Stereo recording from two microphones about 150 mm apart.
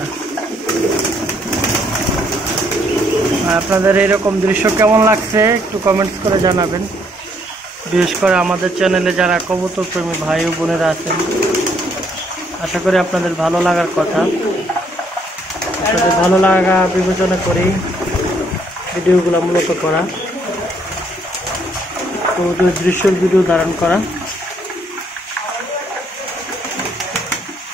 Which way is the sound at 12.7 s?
Centre (ahead or behind).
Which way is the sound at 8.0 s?
5° right (ahead or behind).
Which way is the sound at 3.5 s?
15° right (ahead or behind).